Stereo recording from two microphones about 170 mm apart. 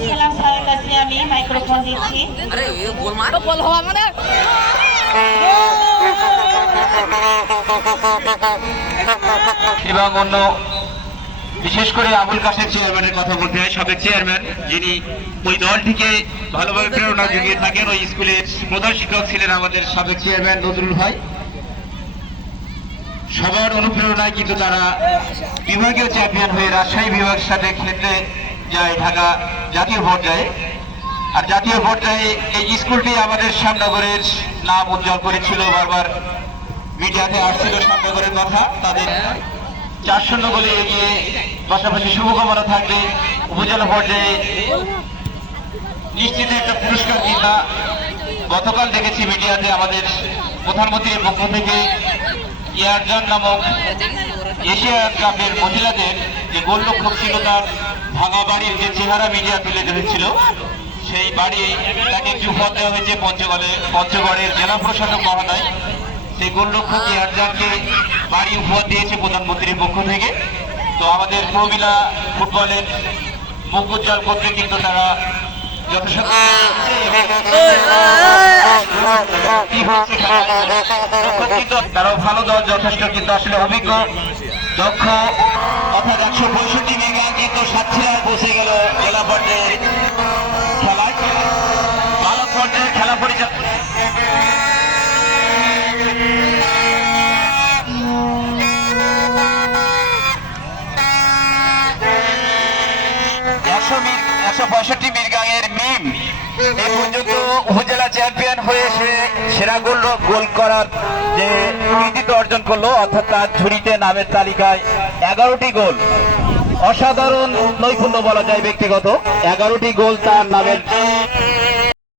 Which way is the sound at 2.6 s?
15° left (ahead or behind).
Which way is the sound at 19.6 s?
35° left (ahead or behind).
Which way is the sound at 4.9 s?
45° right (ahead or behind).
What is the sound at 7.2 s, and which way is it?
Speech, 40° right (ahead or behind).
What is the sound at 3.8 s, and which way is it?
A man's voice, 50° left (ahead or behind).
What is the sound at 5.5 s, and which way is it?
Music, 55° left (ahead or behind).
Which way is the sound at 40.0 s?
20° right (ahead or behind).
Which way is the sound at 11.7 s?
Centre (ahead or behind).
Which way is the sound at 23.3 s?
30° left (ahead or behind).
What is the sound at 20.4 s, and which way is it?
A man's voice, 25° left (ahead or behind).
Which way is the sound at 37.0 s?
20° left (ahead or behind).